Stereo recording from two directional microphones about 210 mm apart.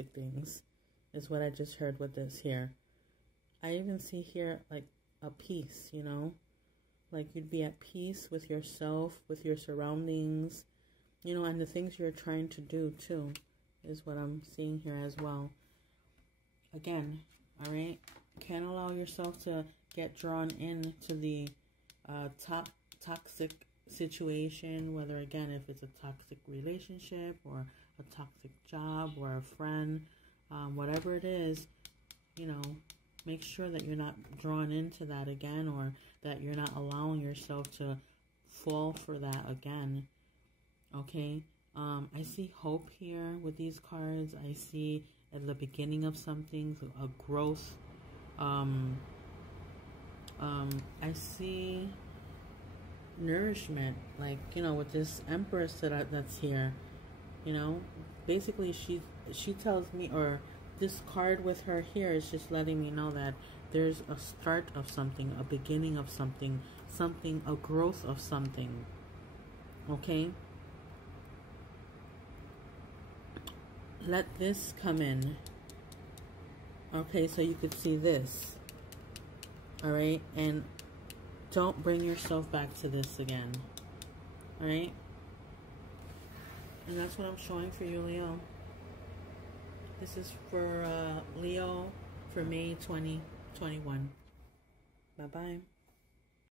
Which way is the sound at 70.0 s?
25° right (ahead or behind).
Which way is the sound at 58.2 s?
25° right (ahead or behind).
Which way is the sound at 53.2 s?
35° right (ahead or behind).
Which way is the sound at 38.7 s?
30° right (ahead or behind).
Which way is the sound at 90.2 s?
40° right (ahead or behind).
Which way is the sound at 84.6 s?
30° right (ahead or behind).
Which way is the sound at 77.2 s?
25° right (ahead or behind).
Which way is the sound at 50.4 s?
30° right (ahead or behind).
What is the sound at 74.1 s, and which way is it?
Speech, 25° right (ahead or behind).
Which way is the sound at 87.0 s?
35° right (ahead or behind).